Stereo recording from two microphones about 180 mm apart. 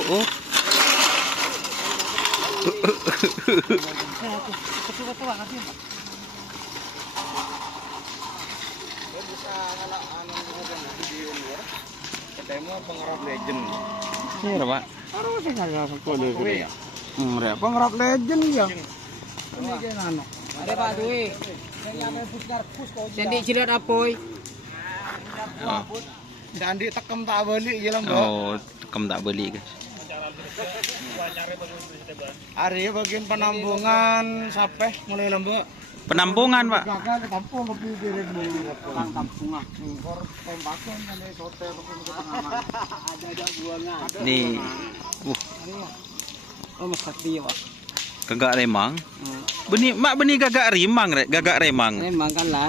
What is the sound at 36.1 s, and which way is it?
A man's voice, 5° right (ahead or behind).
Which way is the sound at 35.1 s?
75° right (ahead or behind).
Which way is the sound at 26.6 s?
60° right (ahead or behind).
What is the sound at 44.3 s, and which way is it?
A man's voice, 15° right (ahead or behind).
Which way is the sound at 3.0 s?
5° right (ahead or behind).